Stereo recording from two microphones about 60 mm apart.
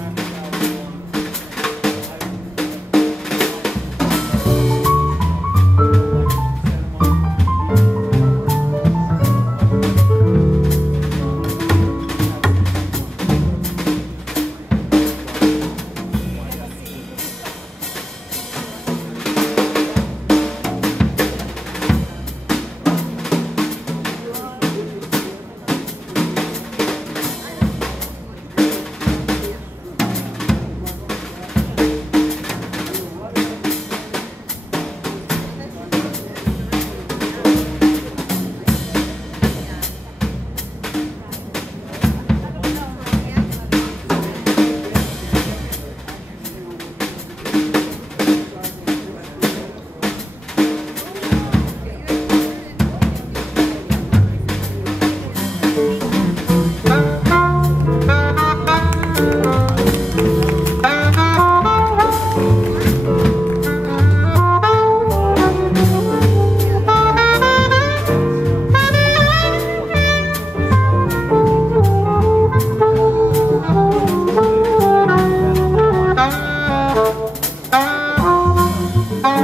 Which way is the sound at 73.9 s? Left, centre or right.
Centre.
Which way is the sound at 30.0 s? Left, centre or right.
Centre.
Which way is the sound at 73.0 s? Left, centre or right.
Right.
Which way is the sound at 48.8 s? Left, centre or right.
Centre.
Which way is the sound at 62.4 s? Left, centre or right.
Centre.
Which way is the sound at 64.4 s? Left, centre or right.
Centre.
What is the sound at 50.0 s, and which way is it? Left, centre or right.
Drum, centre.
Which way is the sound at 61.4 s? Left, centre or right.
Centre.